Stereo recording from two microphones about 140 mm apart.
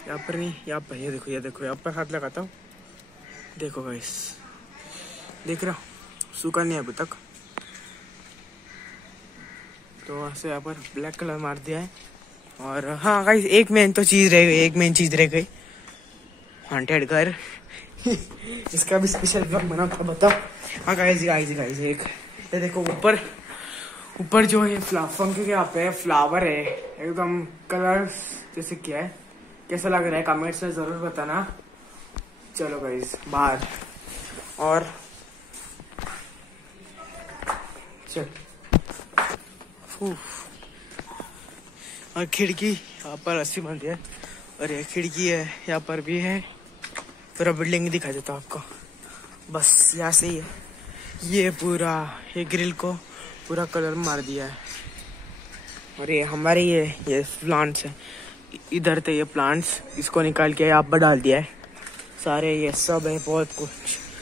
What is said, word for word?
यहाँ पर नहीं, यहाँ पर, ये देखो ये देखो यहाँ पर हाथ लगाता हूँ, देखो गाइस, देख रहा हूँ, सूखा नहीं अभी तक। तो वहाँ से यहाँ पर ब्लैक कलर मार दिया है। और हाँ गाइस, एक मेन तो चीज रह गई, एक मेन चीज रह गई, हॉन्टेड घर। इसका भी स्पेशल ब्लॉग बना था, बताओ। हाँ गाइस गाइस गाइस एक ये देखो ऊपर ऊपर जो है फंकी के यहाँ पे फ्लावर है, एकदम कलर जैसे क्या है, कैसा लग रहा है कमेंट्स में जरूर बताना। चलो गाइस बाहर, और चल और खिड़की यहाँ पर रस्सी बंधी है, और ये खिड़की है यहाँ पर भी है। पूरा बिल्डिंग दिखा देता हूँ आपको, बस यहाँ से ही है। ये पूरा ये ग्रिल को पूरा कलर मार दिया है। और ये हमारे ये ये प्लांट्स है, इधर थे ये प्लांट्स, इसको निकाल के यहाँ पर डाल दिया है सारे, ये सब है बहुत कुछ।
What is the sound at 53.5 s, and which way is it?
Speech, 15° right (ahead or behind).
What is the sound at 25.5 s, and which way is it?
Speech, centre (ahead or behind).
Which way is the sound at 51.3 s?
Centre (ahead or behind).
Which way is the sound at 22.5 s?
20° right (ahead or behind).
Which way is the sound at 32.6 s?
15° right (ahead or behind).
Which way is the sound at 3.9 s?
5° right (ahead or behind).